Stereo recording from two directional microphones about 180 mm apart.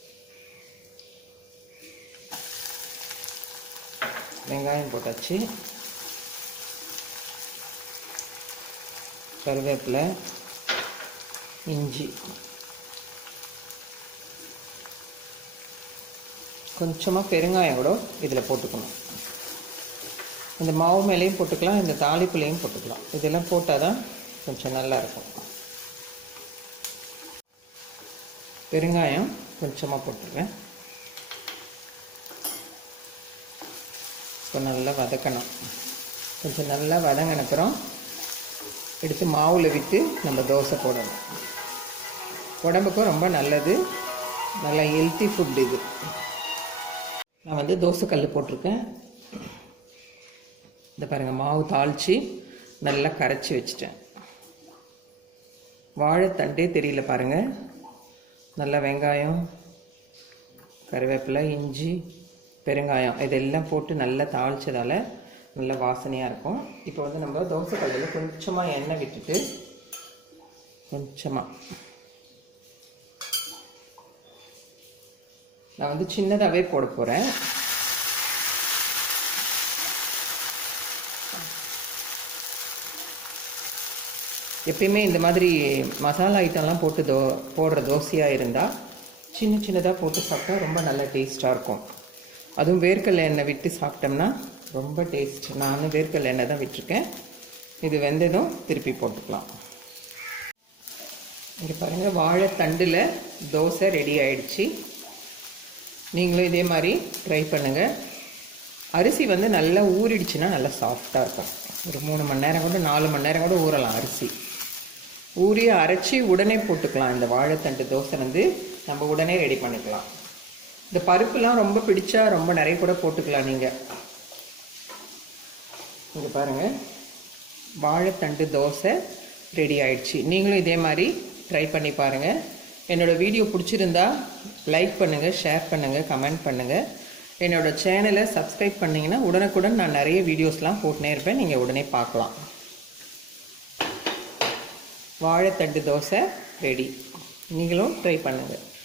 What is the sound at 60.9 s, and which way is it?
Speech, 55° right (ahead or behind).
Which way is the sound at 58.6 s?
50° right (ahead or behind).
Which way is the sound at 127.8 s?
50° right (ahead or behind).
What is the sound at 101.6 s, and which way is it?
Speech, 55° right (ahead or behind).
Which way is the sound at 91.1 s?
55° right (ahead or behind).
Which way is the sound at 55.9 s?
50° right (ahead or behind).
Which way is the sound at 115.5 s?
50° right (ahead or behind).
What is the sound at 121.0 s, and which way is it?
Speech, 50° right (ahead or behind).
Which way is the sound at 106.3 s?
50° right (ahead or behind).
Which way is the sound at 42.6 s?
45° right (ahead or behind).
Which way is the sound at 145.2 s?
45° right (ahead or behind).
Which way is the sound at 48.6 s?
50° right (ahead or behind).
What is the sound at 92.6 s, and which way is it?
Speech, 50° right (ahead or behind).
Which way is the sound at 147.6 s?
40° right (ahead or behind).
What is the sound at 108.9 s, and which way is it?
Speech, 50° right (ahead or behind).